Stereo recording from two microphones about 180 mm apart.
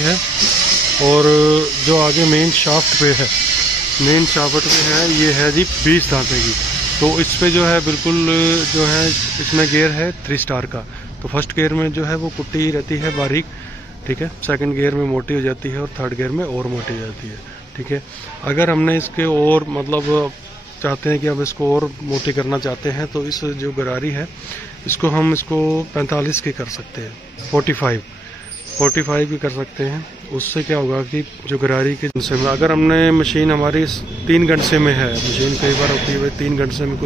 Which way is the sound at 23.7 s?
5° left (ahead or behind).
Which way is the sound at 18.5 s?
10° left (ahead or behind).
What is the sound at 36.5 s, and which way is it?
Speech, centre (ahead or behind).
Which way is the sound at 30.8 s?
Centre (ahead or behind).